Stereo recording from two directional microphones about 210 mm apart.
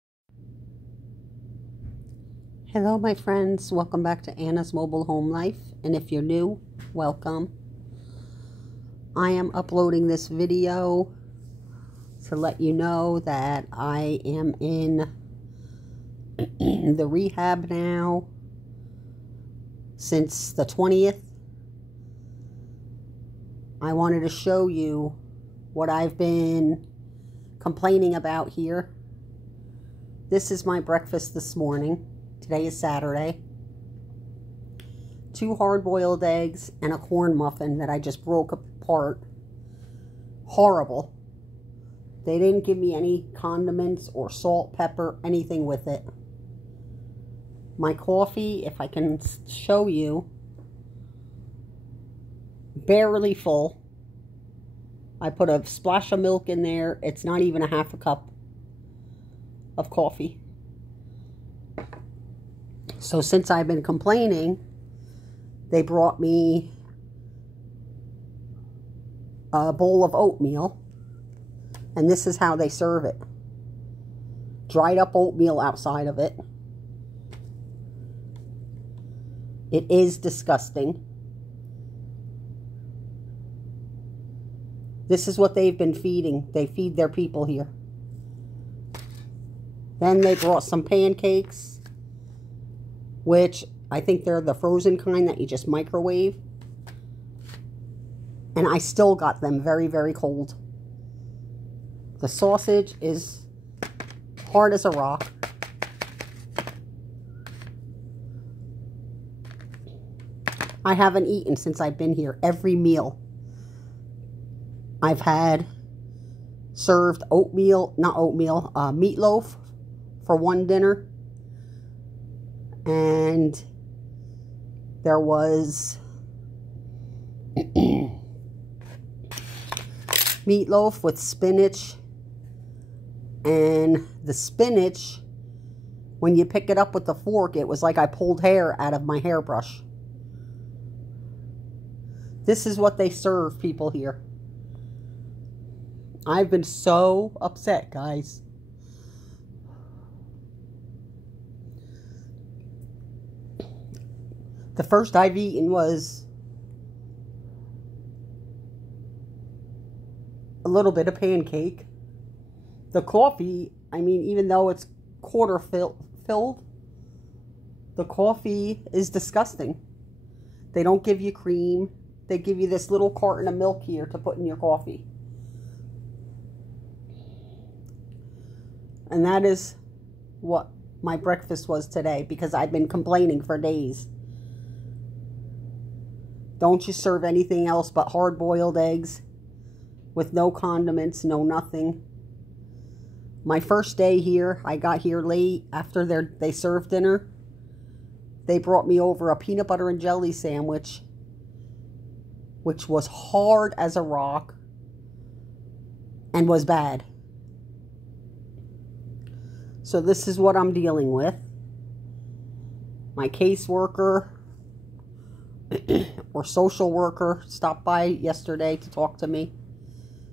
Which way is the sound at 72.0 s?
Centre (ahead or behind).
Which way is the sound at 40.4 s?
Centre (ahead or behind).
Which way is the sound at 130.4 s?
Centre (ahead or behind).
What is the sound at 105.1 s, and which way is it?
Clapping, 25° right (ahead or behind).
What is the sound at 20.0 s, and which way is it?
A woman's voice, centre (ahead or behind).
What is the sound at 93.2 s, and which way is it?
Speech, centre (ahead or behind).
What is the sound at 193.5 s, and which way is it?
Speech, centre (ahead or behind).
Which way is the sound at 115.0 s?
Centre (ahead or behind).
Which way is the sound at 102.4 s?
5° right (ahead or behind).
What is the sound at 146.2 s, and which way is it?
Speech, 5° right (ahead or behind).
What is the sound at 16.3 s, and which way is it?
A woman's voice, 5° right (ahead or behind).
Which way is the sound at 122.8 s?
5° right (ahead or behind).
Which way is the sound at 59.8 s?
5° left (ahead or behind).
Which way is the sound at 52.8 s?
5° left (ahead or behind).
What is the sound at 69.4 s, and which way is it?
A woman's voice, centre (ahead or behind).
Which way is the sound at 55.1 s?
5° left (ahead or behind).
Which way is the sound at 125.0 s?
Centre (ahead or behind).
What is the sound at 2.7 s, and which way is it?
A woman's voice, centre (ahead or behind).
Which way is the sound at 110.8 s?
5° right (ahead or behind).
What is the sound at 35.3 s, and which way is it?
Speech, centre (ahead or behind).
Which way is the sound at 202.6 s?
Centre (ahead or behind).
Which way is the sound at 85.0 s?
Centre (ahead or behind).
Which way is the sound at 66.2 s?
Centre (ahead or behind).